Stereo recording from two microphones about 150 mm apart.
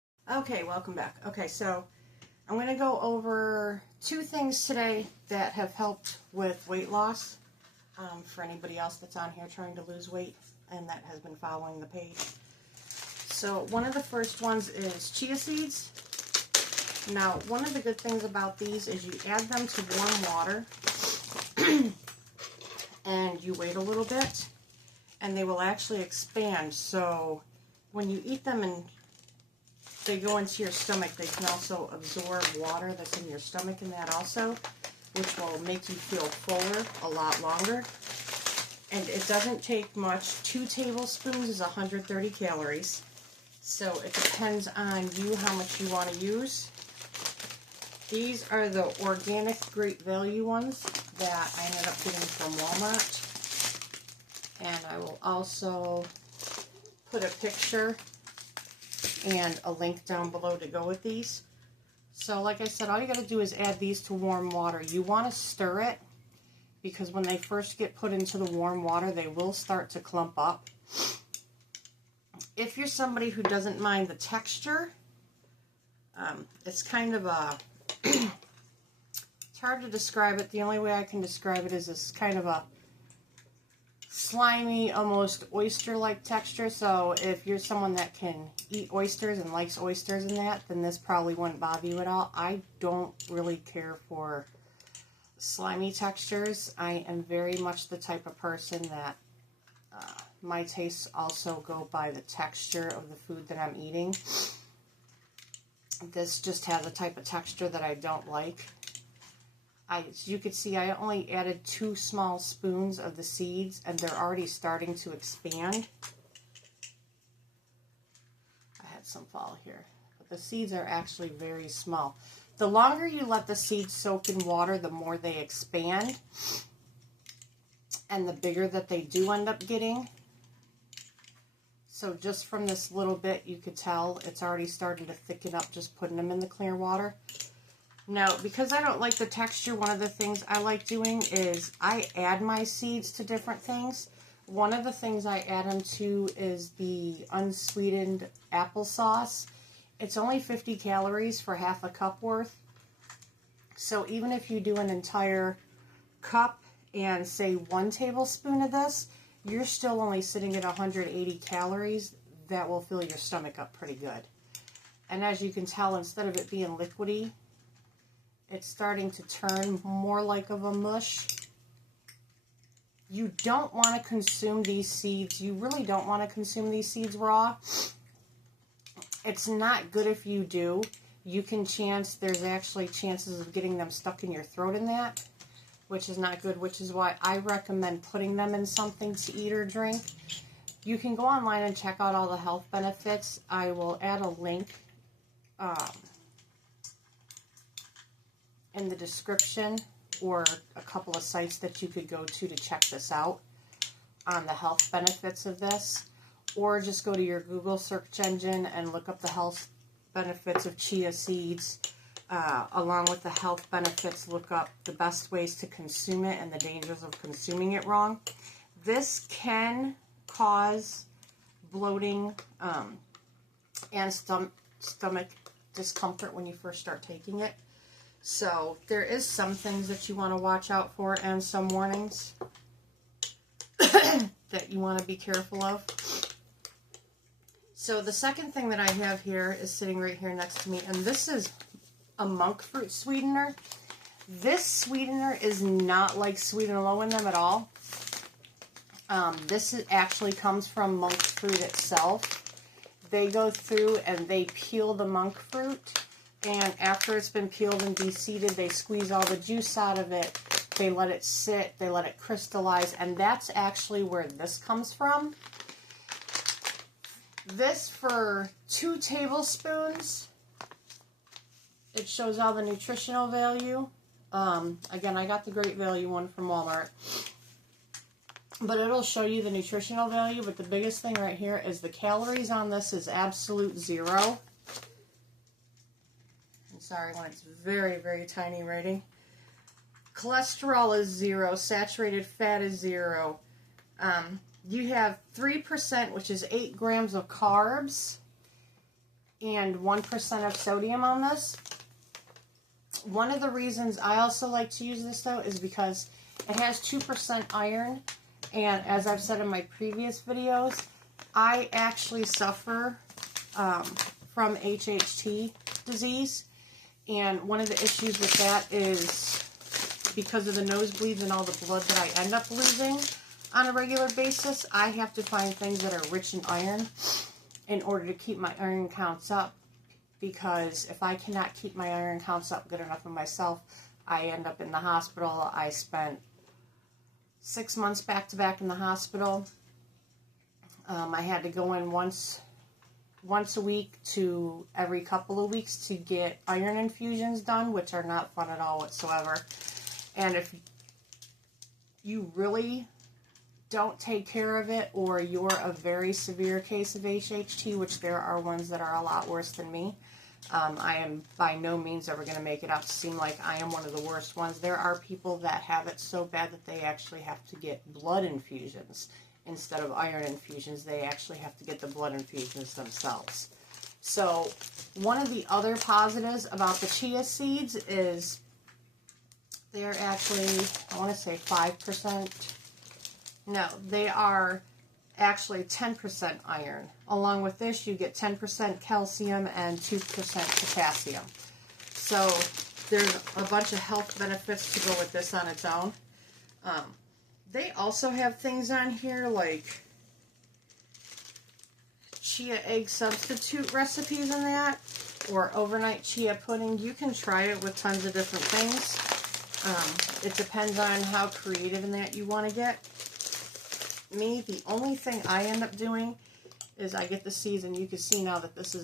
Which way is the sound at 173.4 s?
25° right (ahead or behind).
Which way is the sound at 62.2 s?
25° right (ahead or behind).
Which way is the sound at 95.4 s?
20° right (ahead or behind).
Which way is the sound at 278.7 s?
30° right (ahead or behind).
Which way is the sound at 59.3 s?
20° right (ahead or behind).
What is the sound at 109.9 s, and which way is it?
Speech, 20° right (ahead or behind).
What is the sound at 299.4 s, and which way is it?
Speech, 20° right (ahead or behind).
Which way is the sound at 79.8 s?
20° right (ahead or behind).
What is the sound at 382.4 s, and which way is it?
Speech, 20° right (ahead or behind).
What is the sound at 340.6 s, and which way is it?
A woman's voice, 20° right (ahead or behind).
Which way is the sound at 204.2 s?
20° right (ahead or behind).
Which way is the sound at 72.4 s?
20° right (ahead or behind).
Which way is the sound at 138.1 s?
20° right (ahead or behind).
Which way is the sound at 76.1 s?
20° right (ahead or behind).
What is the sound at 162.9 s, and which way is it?
Speech, 20° right (ahead or behind).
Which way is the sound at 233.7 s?
25° right (ahead or behind).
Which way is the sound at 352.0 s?
20° right (ahead or behind).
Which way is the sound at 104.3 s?
25° right (ahead or behind).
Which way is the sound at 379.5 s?
20° right (ahead or behind).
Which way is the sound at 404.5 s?
15° right (ahead or behind).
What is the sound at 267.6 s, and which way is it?
Speech, 25° right (ahead or behind).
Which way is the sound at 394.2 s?
20° right (ahead or behind).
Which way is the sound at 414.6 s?
20° right (ahead or behind).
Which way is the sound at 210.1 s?
15° right (ahead or behind).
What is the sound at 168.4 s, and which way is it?
Speech, 20° right (ahead or behind).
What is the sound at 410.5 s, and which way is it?
Speech, 25° right (ahead or behind).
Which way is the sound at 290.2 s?
20° right (ahead or behind).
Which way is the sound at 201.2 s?
20° right (ahead or behind).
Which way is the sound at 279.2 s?
35° right (ahead or behind).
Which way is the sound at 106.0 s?
20° right (ahead or behind).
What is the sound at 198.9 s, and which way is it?
Speech, 20° right (ahead or behind).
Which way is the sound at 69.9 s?
20° right (ahead or behind).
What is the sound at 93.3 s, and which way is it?
Speech, 20° right (ahead or behind).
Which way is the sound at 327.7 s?
20° right (ahead or behind).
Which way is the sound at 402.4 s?
20° right (ahead or behind).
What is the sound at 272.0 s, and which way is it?
Speech, 30° right (ahead or behind).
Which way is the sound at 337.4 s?
20° right (ahead or behind).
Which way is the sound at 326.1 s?
20° right (ahead or behind).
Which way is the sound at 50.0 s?
25° right (ahead or behind).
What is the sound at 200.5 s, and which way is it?
Speech, centre (ahead or behind).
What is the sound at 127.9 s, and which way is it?
Speech, 20° right (ahead or behind).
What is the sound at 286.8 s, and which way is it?
Speech, 25° right (ahead or behind).